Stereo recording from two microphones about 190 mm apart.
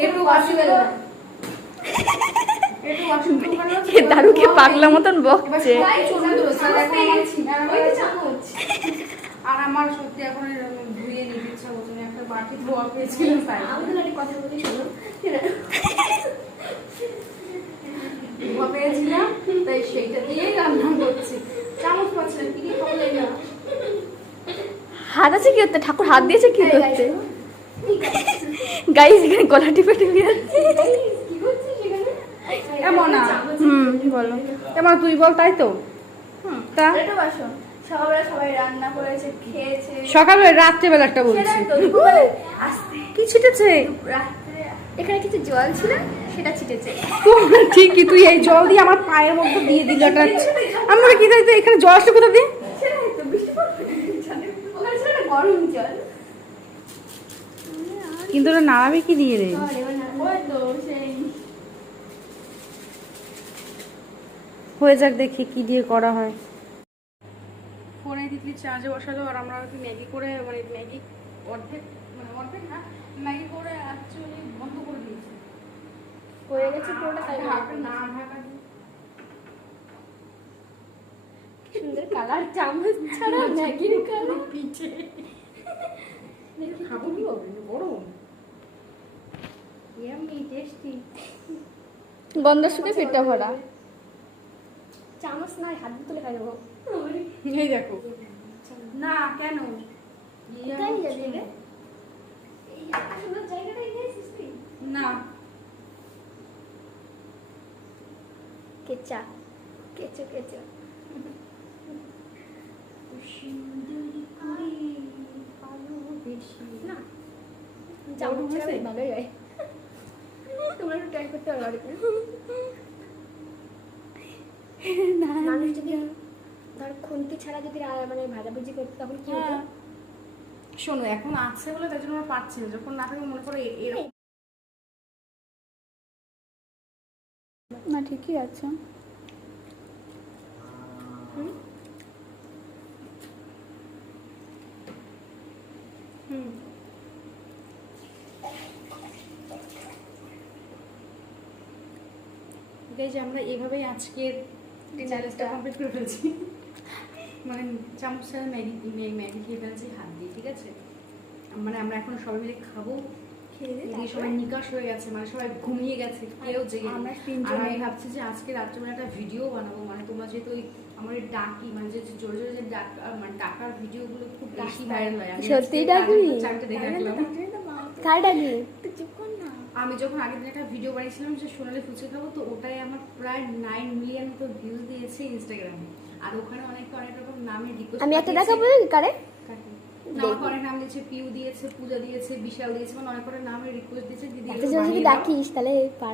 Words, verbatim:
দাদুকে পাগলা মতন বকছে। আর আমার সত্যি এখন ধুয়ে নিতে ইচ্ছা করছে না, একটা বাটি ধোয়া পেয়েছিলাম তাই। আমি তো একটা কথা বলি শোনো, ধোয়া পেয়েছিলাম তাই সেইটা দিয়েই রান্না করছি। চামচ পাচ্ছিলাম কি কি খাবো না, হাত আছে কি হচ্ছে, ঠাকুর হাত দিয়েছে কি হচ্ছে গাইস, এখানে গলা টিপে টিপে যাচ্ছে। কি করছিস এখানে? এমন না, হুম বলো এমন তুই বল, তাই তো। হুম তা এটা বাসো সকালবেলা সবাই রান্না করেছে খেয়েছে, সকালবেলা রাত্রেবেলা একটা বলছি আস্তে কি ছিটেছে রাত্রে, এখানে কিছু জল ছিল সেটা ছিটেছে। ঠিকই, তুই এই জল দিয়ে আমার পায়ের মধ্যে দিয়ে দিল, এটা আমরা কি তাই তো এখানে জল আসছে কোথা দিয়ে? তো বৃষ্টি পড়ছে, ওখানে ছিল না গরম জল, কিন্তু ওটা নাড়াবে কি দিয়ে রে? হয়ে যাক, দেখি কি দিয়ে করা হয়। ফোনে দিতলি চার্জে বসালো, আর আমরা ম্যাগি করে মানে ম্যাগি অর্ধেক মানে অর্ধেক না ম্যাগি করে অ্যাকচুয়ালি বন্ধ করে দিয়েছি, হয়ে গেছে পুরোটা, তাই ঢাকা না ঢাকা দিয়ে সুন্দর কালার চামচ ছাড়া ম্যাগির কালার পিছে খাবো কি হবে গরম, ইয়ামি টেস্টি, গন্ধ শুকে পেটটা ভরা। চামচ নাই, হাত তুলে খাই দেবো। এই দেখো না কেন কোথায় যাবে রে, এই এত সুন্দর জায়গাটা এনেছিস তুই? না কেচা কেচো কেচো সুন্দরী করে ভালো বেশি না চামচ ছাড়া ভালো যায়, তোমরা একটু ট্রাই করতে পারো। মানুষ যদি ধর খুন্তি ছাড়া যদি মানে ভাজাভুজি করতে তখন কি হতো? শোনো এখন আছে বলে তাই জন্য আমরা পারছি না, যখন না থাকলে মনে করো এরকম না। ঠিকই আছে, হুম হুম যে আমরা এইভাবেই আজকের চ্যালেঞ্জটা কমপ্লিট করে ফেলছি, মানে চামচ ছাড়া ম্যাগি ম্যাগি খেয়ে ফেলছি হাত দিয়ে, ঠিক আছে? মানে আমরা এখন সবাই মিলে খাবো, খেয়ে সবাই নিকাশ হয়ে গেছে, মানে সবাই ঘুমিয়ে গেছে, কেউ জেগে। আর আমি ভাবছি যে আজকে রাত্রেবেলা একটা ভিডিও বানাবো, মানে তোমরা যেহেতু ওই আমার ডাকি মানে যে জোরে জোরে যে ডাক মানে ডাকার ভিডিওগুলো খুব বেশি ভাইরাল হয়, আমি সত্যি ডাকি চারটে দেখে রাখলাম। তাই ডাকি তুই চুপ কর না। আমি যখন আগের দিন একটা ভিডিও বানিয়েছিলাম যে সোনালি ফুচকা খাবো, তো ওটাই আমার প্রায় নাইন মিলিয়ন মতো ভিউজ দিয়েছে ইনস্টাগ্রামে, আর ওখানে অনেকে অনেক রকম নামে রিকোয়েস্ট। আমি একটা দেখাবো কারে না, অনেক নাম দিয়েছে, পিউ দিয়েছে, পূজা দিয়েছে, বিশাল দিয়েছে, মানে অনেক করে নামে রিকোয়েস্ট দিয়েছে দিদি ডাকিস তাহলে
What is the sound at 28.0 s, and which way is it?
Speech, centre (ahead or behind).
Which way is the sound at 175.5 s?
20° right (ahead or behind).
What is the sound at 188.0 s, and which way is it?
A woman's voice, 15° right (ahead or behind).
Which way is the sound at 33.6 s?
10° right (ahead or behind).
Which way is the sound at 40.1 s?
15° right (ahead or behind).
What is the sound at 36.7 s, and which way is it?
A woman's voice, 15° right (ahead or behind).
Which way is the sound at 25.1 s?
5° left (ahead or behind).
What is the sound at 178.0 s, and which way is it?
A woman's voice, 20° right (ahead or behind).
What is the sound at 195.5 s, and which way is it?
A woman's voice, 20° right (ahead or behind).